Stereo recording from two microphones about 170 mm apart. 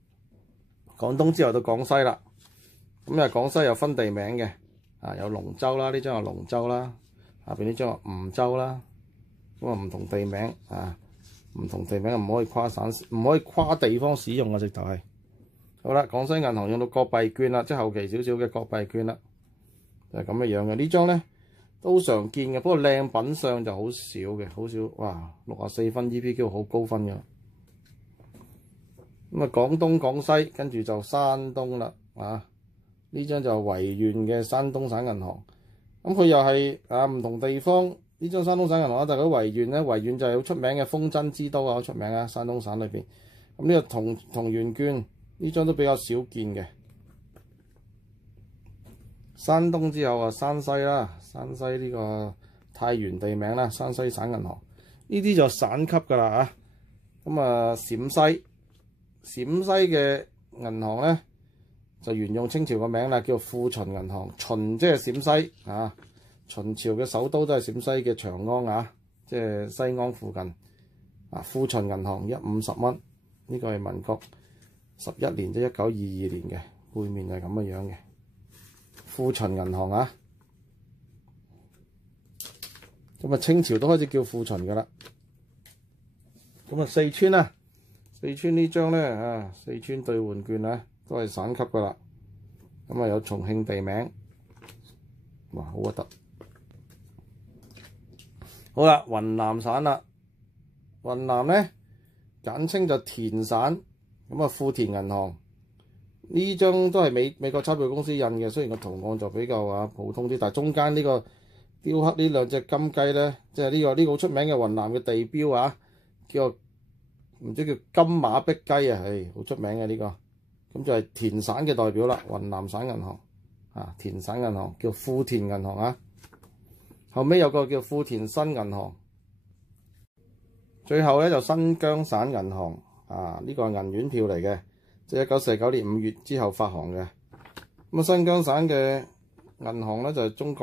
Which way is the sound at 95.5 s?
25° right (ahead or behind).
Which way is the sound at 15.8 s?
15° right (ahead or behind).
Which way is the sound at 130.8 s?
10° right (ahead or behind).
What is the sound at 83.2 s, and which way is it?
Speech, 25° right (ahead or behind).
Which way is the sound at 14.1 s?
40° right (ahead or behind).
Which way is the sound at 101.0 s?
20° right (ahead or behind).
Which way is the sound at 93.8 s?
20° right (ahead or behind).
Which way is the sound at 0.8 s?
20° right (ahead or behind).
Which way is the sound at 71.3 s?
20° right (ahead or behind).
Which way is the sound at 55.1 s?
45° right (ahead or behind).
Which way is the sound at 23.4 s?
10° right (ahead or behind).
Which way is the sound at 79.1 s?
20° right (ahead or behind).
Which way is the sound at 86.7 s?
35° right (ahead or behind).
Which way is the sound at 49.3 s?
20° right (ahead or behind).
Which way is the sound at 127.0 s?
15° right (ahead or behind).